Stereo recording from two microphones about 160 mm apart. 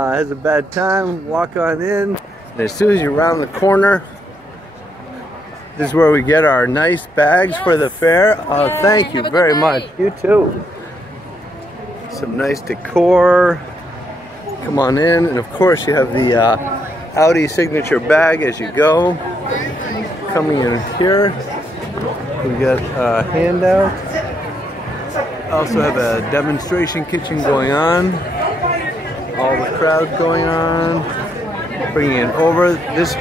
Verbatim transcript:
Uh, has a bad time, walk on in, and as soon as you're around the corner, this is where we get our nice bags yes. for the fair. Oh, uh, thank you very much. You too. Some nice decor. Come on in, and of course you have the uh, Audi signature bag as you go. Coming in here, we got a handout. Also have a demonstration kitchen going on. All the crowd going on. Bringing it over. This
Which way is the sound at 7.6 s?
25° left (ahead or behind).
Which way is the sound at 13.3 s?
10° right (ahead or behind).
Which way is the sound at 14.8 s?
20° left (ahead or behind).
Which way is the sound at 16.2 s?
30° left (ahead or behind).